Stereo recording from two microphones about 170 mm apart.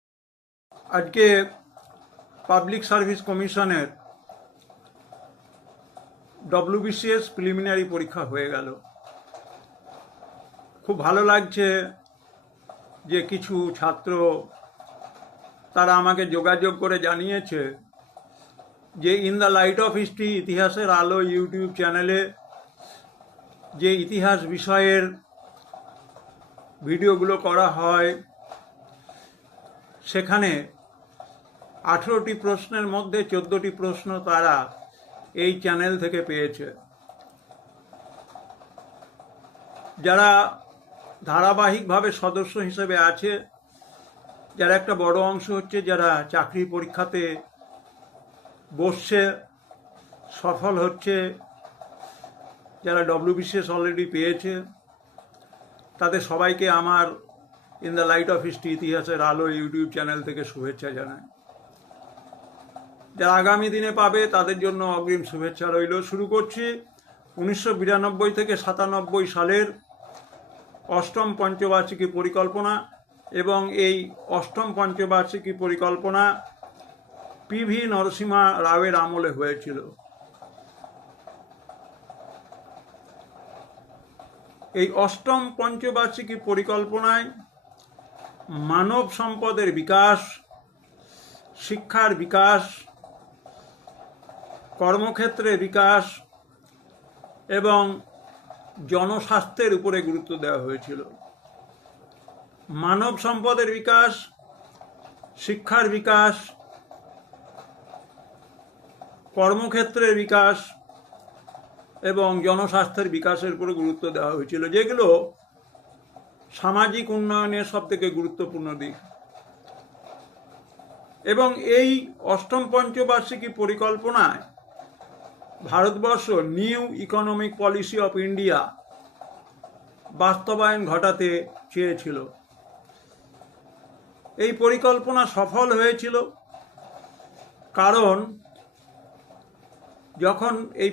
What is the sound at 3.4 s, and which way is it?
A man's voice, 10° left (ahead or behind).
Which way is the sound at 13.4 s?
10° left (ahead or behind).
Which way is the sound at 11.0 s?
10° left (ahead or behind).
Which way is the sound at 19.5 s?
10° left (ahead or behind).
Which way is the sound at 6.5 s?
10° left (ahead or behind).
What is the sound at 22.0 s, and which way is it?
Speech, 70° left (ahead or behind).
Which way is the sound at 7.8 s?
10° right (ahead or behind).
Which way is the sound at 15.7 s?
10° left (ahead or behind).